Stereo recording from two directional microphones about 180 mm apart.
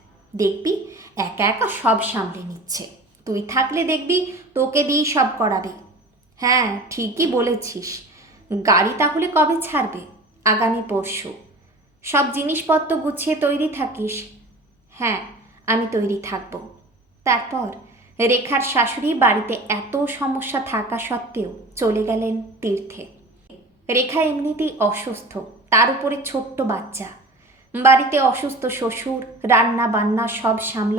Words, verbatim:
দেখবি একা একা সব সামলে নিচ্ছে, তুই থাকলে দেখবি তোকে দিয়েই সব করাবে। হ্যাঁ ঠিকই বলেছিস, গাড়ি তাহলে কবে ছাড়বে? আগামী পরশু। সব জিনিসপত্র গুছিয়ে তৈরি থাকিস। হ্যাঁ আমি তৈরি থাকব। তারপর রেখার শাশুড়ি বাড়িতে এত সমস্যা থাকা সত্ত্বেও চলে গেলেন তীর্থে। রেখা এমনিতেই অসুস্থ, তার উপরে ছোট্ট বাচ্চা। বাড়িতে অসুস্থ শ্বশুর, রান্না বান্না সব সামলা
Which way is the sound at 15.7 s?
15° right (ahead or behind).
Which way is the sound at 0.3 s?
20° right (ahead or behind).